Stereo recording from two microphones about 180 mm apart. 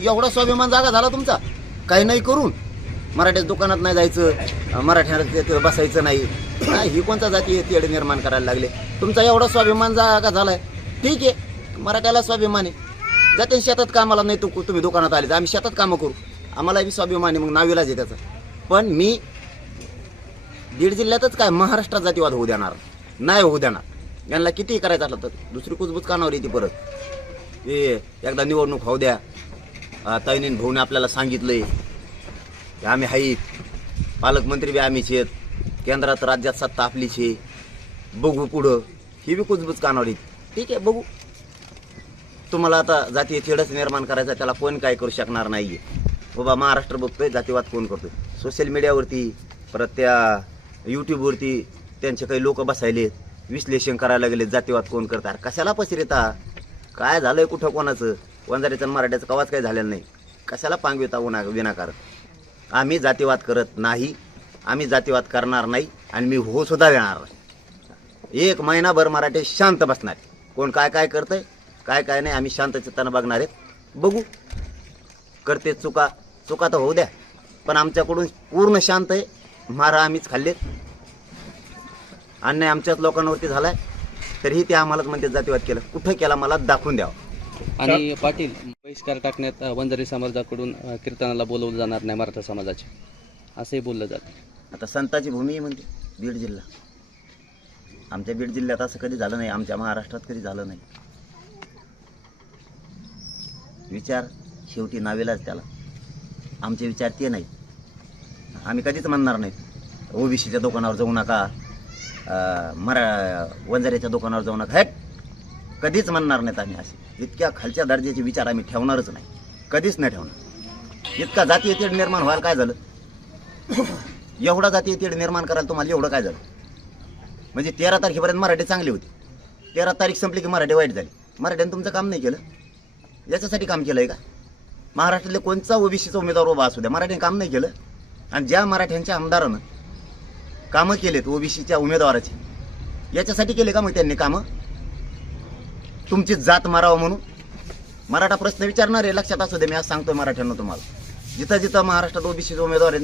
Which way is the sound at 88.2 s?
35° left (ahead or behind).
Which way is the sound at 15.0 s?
35° right (ahead or behind).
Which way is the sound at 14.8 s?
10° right (ahead or behind).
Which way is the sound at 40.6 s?
30° right (ahead or behind).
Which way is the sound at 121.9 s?
10° right (ahead or behind).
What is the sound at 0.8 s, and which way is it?
Speech, 5° right (ahead or behind).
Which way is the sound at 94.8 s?
5° right (ahead or behind).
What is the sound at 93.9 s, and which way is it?
Speech, 30° left (ahead or behind).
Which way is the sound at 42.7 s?
30° right (ahead or behind).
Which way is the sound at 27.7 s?
35° right (ahead or behind).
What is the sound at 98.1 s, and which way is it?
Speech, 5° right (ahead or behind).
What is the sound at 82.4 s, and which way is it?
A man's voice, 5° right (ahead or behind).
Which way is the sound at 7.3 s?
30° right (ahead or behind).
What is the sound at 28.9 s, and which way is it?
Speech, 30° right (ahead or behind).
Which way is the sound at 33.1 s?
30° right (ahead or behind).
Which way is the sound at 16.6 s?
5° right (ahead or behind).